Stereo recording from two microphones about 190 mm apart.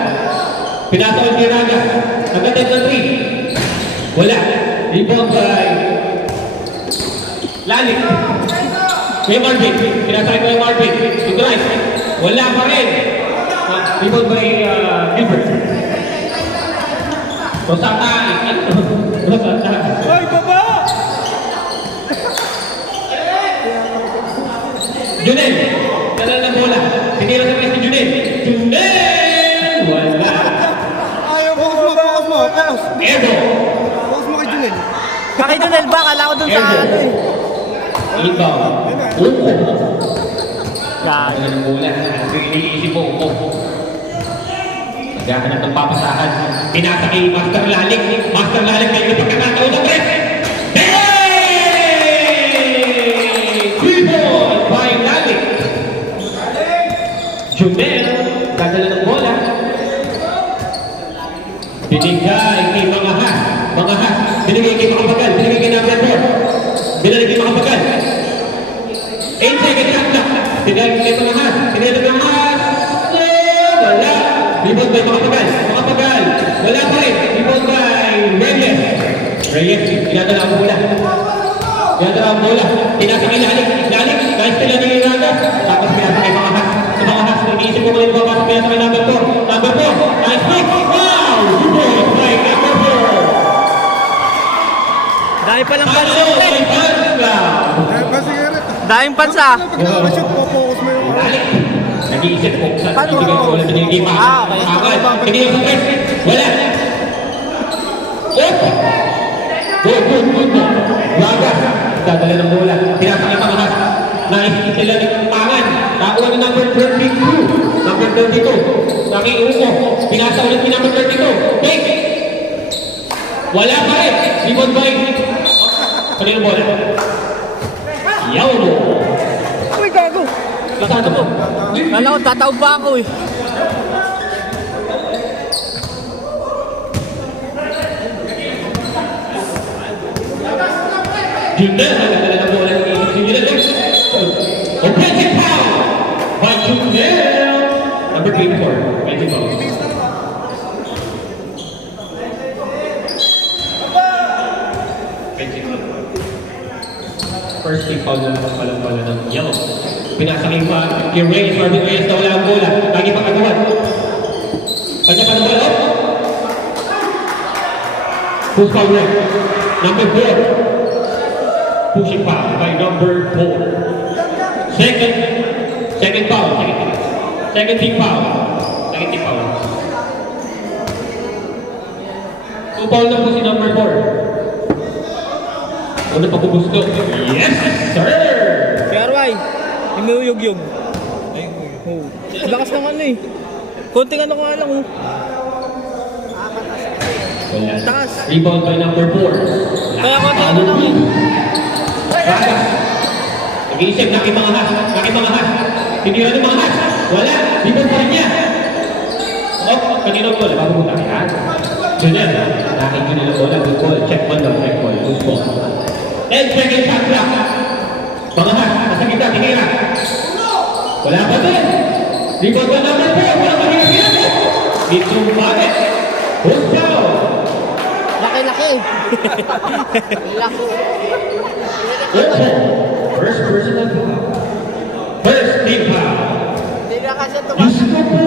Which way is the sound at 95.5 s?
45° left (ahead or behind).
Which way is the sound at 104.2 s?
20° right (ahead or behind).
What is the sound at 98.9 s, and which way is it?
Speech, centre (ahead or behind).